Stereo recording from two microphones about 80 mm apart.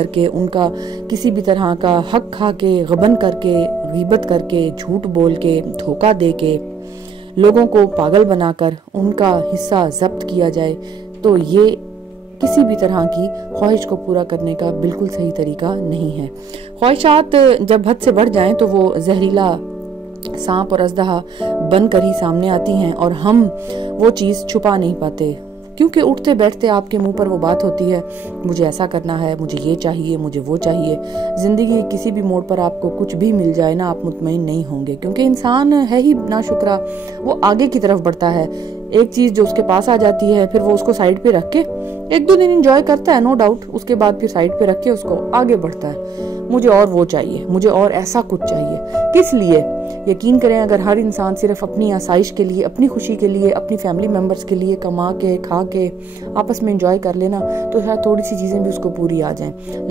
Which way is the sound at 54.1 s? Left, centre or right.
Right.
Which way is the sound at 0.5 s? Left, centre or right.
Right.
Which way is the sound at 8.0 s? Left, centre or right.
Right.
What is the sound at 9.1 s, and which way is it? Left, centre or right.
Speech, right.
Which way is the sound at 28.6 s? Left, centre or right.
Right.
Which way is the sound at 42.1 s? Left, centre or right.
Right.